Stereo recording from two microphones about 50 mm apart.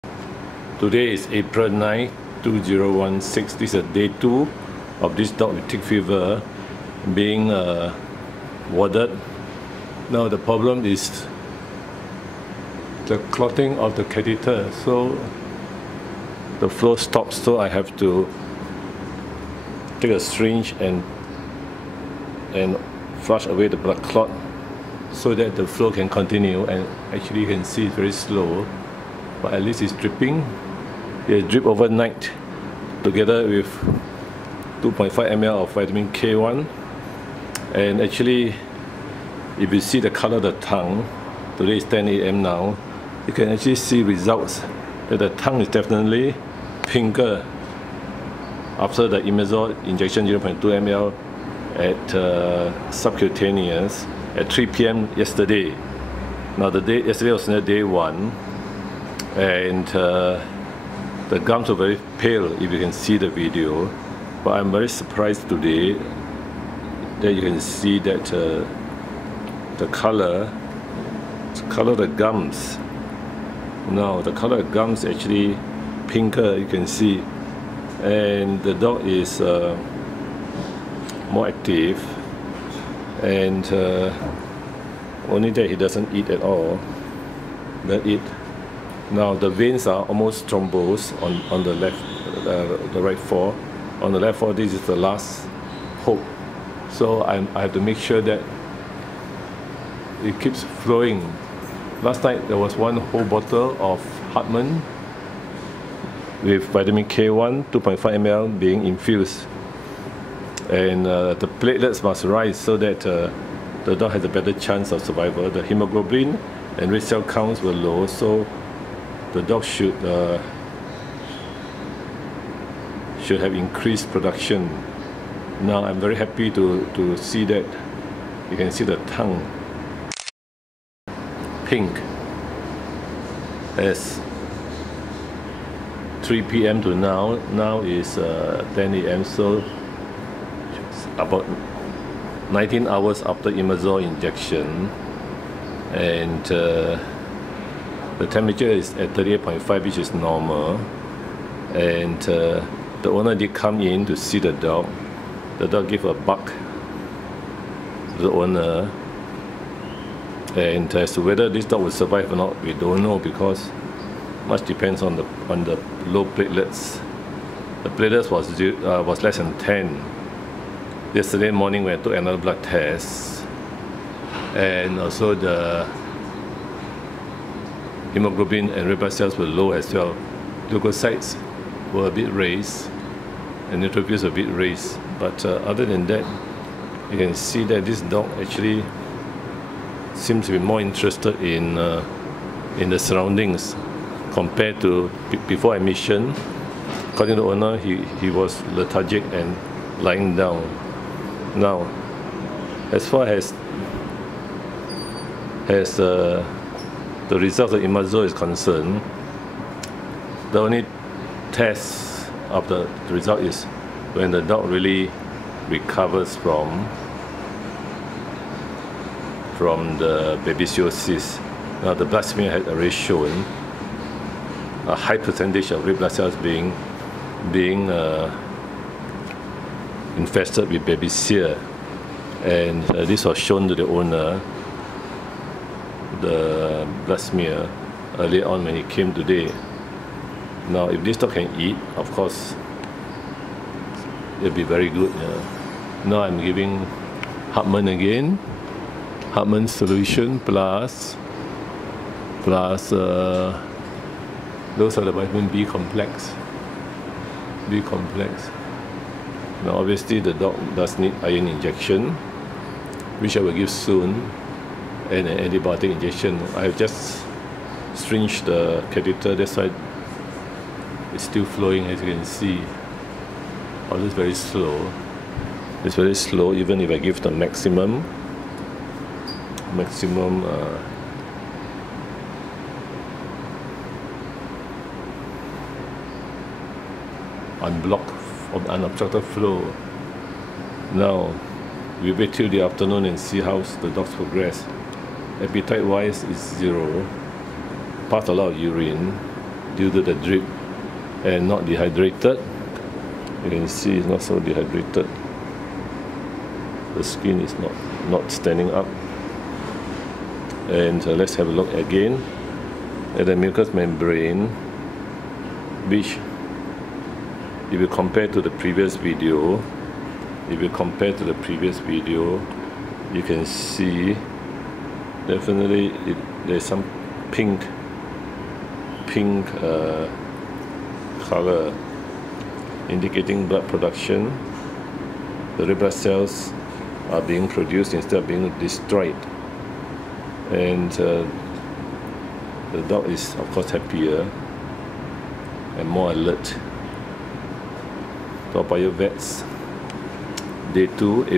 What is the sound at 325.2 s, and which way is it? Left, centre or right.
Speech, centre.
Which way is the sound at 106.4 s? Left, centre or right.
Right.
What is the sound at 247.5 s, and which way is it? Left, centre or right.
Speech, centre.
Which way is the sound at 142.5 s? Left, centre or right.
Centre.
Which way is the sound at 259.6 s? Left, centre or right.
Centre.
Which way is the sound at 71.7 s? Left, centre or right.
Centre.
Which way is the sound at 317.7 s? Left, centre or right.
Centre.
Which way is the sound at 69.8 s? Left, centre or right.
Centre.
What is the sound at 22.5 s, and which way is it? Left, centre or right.
Speech, centre.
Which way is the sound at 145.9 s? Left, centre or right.
Centre.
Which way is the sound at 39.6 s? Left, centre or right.
Centre.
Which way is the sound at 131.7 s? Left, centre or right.
Centre.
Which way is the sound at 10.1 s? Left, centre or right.
Centre.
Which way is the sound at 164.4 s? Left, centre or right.
Centre.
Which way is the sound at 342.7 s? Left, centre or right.
Centre.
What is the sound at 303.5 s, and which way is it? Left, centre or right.
Speech, centre.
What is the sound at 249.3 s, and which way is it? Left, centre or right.
Speech, centre.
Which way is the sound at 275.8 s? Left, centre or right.
Centre.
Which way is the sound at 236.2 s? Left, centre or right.
Centre.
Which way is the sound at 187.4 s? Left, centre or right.
Centre.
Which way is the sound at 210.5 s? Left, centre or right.
Centre.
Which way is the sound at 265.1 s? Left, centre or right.
Centre.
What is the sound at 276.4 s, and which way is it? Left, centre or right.
Speech, centre.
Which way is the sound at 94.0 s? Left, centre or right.
Centre.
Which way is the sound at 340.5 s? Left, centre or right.
Centre.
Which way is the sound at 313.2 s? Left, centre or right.
Centre.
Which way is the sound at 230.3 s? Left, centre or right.
Centre.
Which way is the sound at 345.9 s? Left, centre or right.
Centre.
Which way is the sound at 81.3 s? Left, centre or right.
Centre.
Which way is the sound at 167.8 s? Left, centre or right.
Centre.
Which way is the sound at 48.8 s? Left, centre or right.
Centre.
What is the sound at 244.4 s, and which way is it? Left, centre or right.
Speech, centre.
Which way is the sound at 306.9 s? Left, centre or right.
Centre.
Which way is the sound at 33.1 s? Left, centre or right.
Centre.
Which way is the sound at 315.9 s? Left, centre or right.
Centre.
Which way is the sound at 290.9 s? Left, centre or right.
Centre.